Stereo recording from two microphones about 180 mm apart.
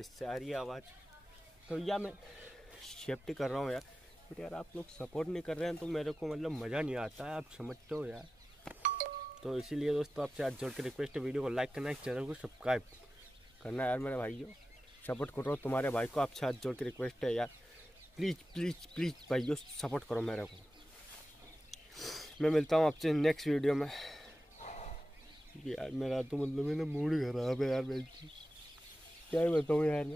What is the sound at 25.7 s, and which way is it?
Speech, centre (ahead or behind).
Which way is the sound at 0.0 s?
Centre (ahead or behind).